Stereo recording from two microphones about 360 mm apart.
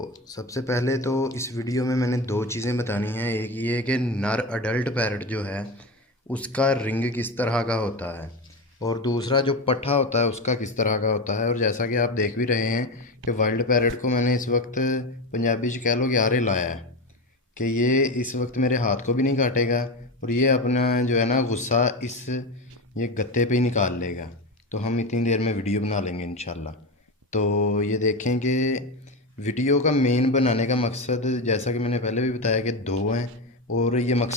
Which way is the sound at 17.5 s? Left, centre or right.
Left.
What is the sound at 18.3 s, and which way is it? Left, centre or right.
A man's voice, left.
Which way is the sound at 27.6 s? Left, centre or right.
Centre.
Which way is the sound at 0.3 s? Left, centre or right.
Centre.